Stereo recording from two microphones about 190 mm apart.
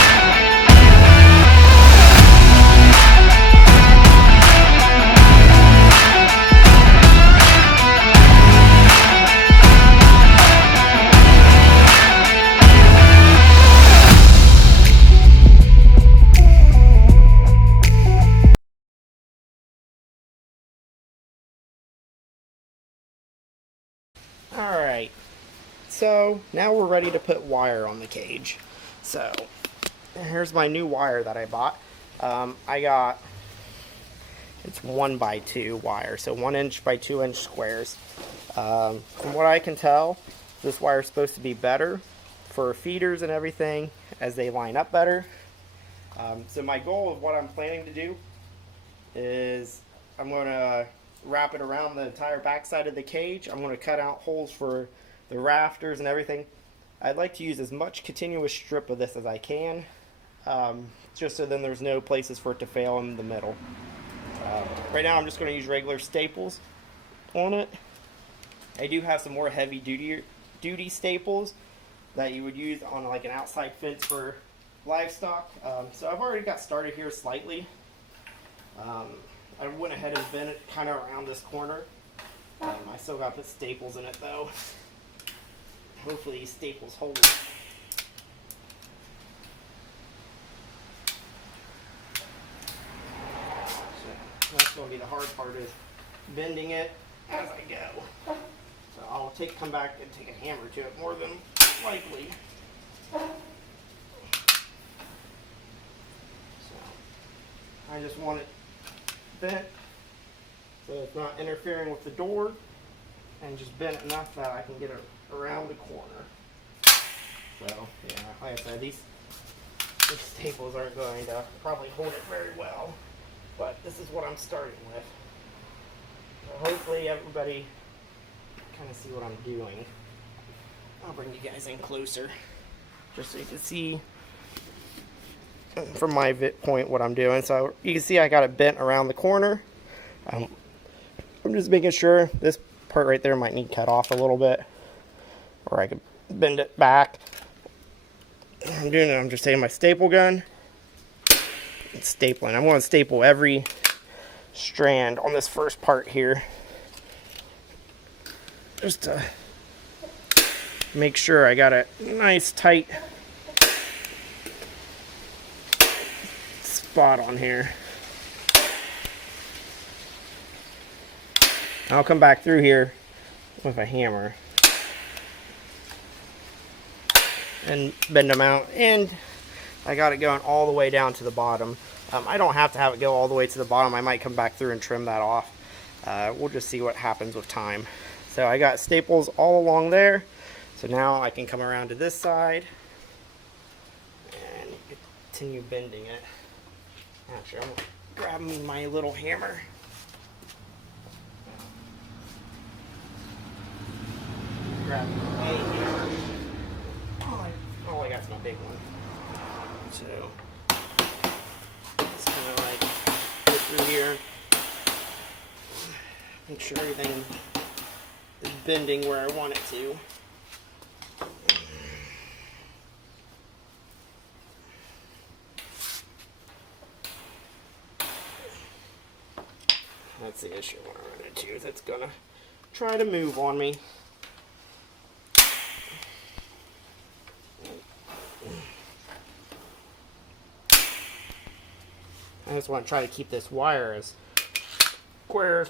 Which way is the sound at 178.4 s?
35° left (ahead or behind).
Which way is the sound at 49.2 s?
55° right (ahead or behind).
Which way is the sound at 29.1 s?
35° right (ahead or behind).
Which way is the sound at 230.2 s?
30° right (ahead or behind).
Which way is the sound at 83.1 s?
30° right (ahead or behind).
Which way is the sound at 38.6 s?
25° right (ahead or behind).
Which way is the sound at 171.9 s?
85° right.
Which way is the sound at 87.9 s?
15° right (ahead or behind).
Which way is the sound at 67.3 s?
35° right (ahead or behind).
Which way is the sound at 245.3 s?
30° right (ahead or behind).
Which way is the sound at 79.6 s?
30° right (ahead or behind).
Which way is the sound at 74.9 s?
45° right (ahead or behind).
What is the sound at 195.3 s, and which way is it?
Speech, 45° right (ahead or behind).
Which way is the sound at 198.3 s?
35° right (ahead or behind).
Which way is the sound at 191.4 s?
50° right (ahead or behind).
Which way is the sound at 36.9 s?
20° right (ahead or behind).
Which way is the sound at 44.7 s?
10° right (ahead or behind).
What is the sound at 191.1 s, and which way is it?
Speech, 30° right (ahead or behind).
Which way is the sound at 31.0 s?
10° right (ahead or behind).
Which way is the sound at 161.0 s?
65° right (ahead or behind).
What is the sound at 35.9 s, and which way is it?
Speech, centre (ahead or behind).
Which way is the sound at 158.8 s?
70° right (ahead or behind).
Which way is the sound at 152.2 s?
40° right (ahead or behind).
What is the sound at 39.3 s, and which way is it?
Speech, 10° right (ahead or behind).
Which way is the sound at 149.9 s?
65° right (ahead or behind).